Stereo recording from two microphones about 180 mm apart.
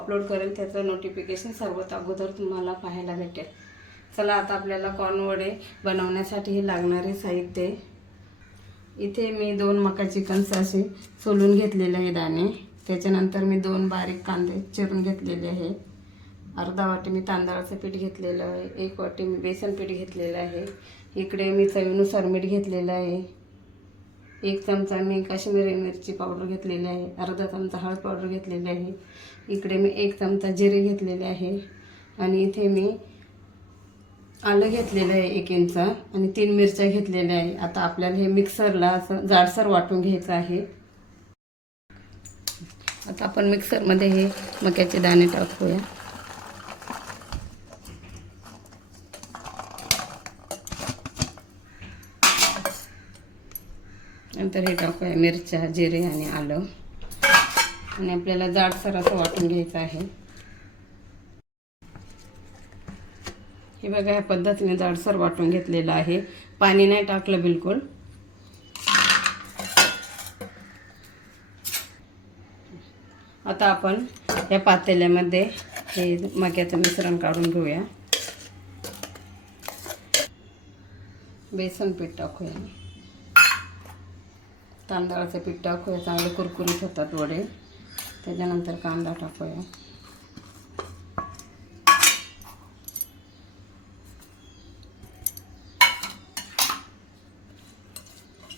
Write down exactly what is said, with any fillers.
Upload करेल त्याचं notification सर्वात अगोदर तुम्हाला पाहायला भेटेल। चला आता आपल्याला कॉर्न वडे बनवण्यासाठी हे लागणारे साहित्य, इथे मी दोन मकाची कणस असे सोलून घेतलेले आहे दाणे, त्याच्यानंतर मी दोन बारीक कांदे चिरून घेतलेले आहे, अर्धा वाटी मी तांदळाचं पीठ घेतलेलं आहे, एक वाटी मी बेसन पीठ घेतलेलं आहे, इकडे मी चवीनुसार मीठ घेतलेलं आहे, एक चमचा मी काश्मीरी मिरची पावडर घेतलेली आहे, अर्धा चमचा हळद पावडर घेतलेली आहे, इकडे मी एक चमचा जिरे घेतलेले आहे आणि इथे मी आलं घेतलेलं आहे एक इंच आणि तीन मिरच्या घेतलेल्या आहे। आता आपल्याला हे मिक्सरला असं जाडसर वाटून घ्यायचं आहे। आता आपण मिक्सरमध्ये हे मक्याचे दाणे टाकूया। नंतर हे टाकूया मिरच्या, जिरे आणि आलं आणि आपल्याला जाडसर असं वाटून घ्यायचं आहे। हे बघा ह्या पद्धतीने जाडसर वाटून घेतलेलं आहे, पाणी नाही टाकलं बिलकुल। आता आपण या पातेल्यामध्ये हे मक्याचं मिश्रण काढून घेऊया। बेसन पीठ टाकूया, तांदळाचं पीठ टाकूया, चांगले कुरकुरीत होतात वडे। त्याच्यानंतर कांदा टाकूया,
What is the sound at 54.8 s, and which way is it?
Speech, 60° right (ahead or behind).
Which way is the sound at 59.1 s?
50° right (ahead or behind).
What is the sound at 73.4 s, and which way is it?
Speech, 45° right (ahead or behind).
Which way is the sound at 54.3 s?
55° right (ahead or behind).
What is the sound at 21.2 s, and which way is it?
Speech, 35° right (ahead or behind).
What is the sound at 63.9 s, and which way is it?
Speech, 50° right (ahead or behind).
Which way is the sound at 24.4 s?
30° right (ahead or behind).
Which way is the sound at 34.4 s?
40° right (ahead or behind).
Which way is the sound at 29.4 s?
35° right (ahead or behind).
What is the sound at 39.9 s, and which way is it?
A woman's voice, 35° right (ahead or behind).